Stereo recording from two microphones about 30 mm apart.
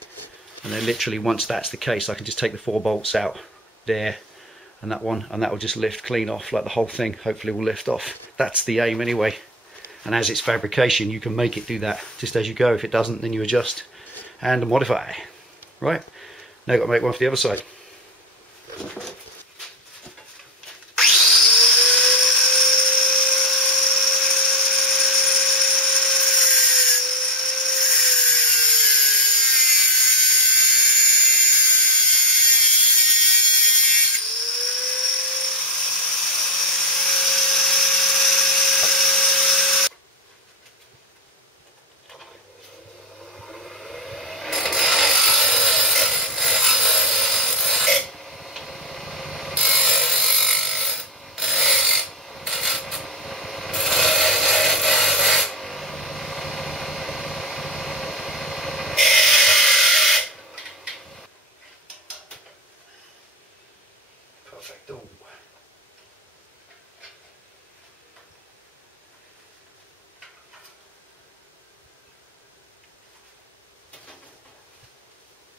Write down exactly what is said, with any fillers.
And then literally once that's the case, I can just take the four bolts out there and that one, and that will just lift clean off, like the whole thing hopefully will lift off. That's the aim anyway. And as it's fabrication, you can make it do that just as you go. If it doesn't, then you adjust and modify. Right, now I've got to make one for the other side.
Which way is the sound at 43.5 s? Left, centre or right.
Centre.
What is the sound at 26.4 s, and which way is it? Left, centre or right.
Wood, centre.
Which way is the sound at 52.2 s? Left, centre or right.
Centre.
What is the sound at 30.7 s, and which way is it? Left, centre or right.
Dental drill, right.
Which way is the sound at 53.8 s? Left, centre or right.
Centre.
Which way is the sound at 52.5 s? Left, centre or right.
Centre.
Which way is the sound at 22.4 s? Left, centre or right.
Left.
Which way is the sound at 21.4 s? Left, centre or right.
Centre.